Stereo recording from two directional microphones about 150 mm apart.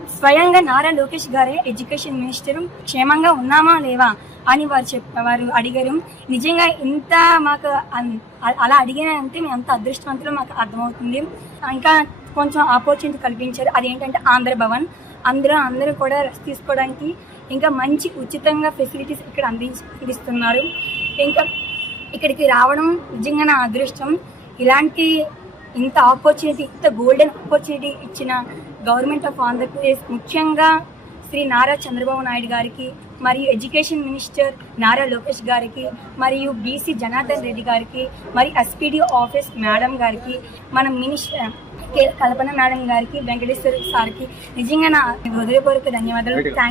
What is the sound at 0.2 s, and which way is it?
A woman's voice, 10° right (ahead or behind).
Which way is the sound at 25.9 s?
5° right (ahead or behind).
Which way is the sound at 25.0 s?
65° right (ahead or behind).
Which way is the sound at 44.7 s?
10° right (ahead or behind).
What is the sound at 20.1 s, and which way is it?
A woman's voice, 10° right (ahead or behind).